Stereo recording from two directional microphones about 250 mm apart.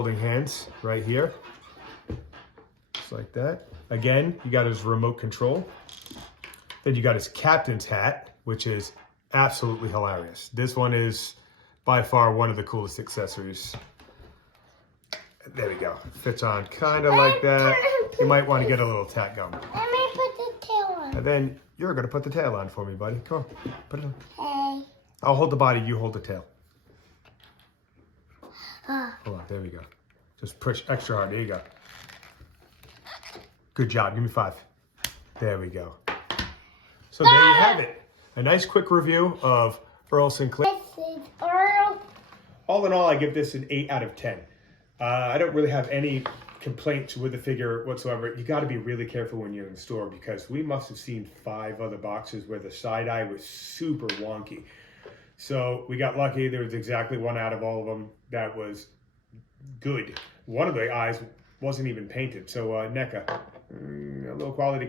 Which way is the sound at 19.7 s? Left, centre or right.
Centre.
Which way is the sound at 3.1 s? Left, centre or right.
Centre.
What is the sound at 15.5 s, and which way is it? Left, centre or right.
Speech, centre.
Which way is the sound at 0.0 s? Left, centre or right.
Centre.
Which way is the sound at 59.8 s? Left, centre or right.
Centre.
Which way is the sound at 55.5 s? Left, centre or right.
Centre.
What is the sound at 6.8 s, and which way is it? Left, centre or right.
Speech, centre.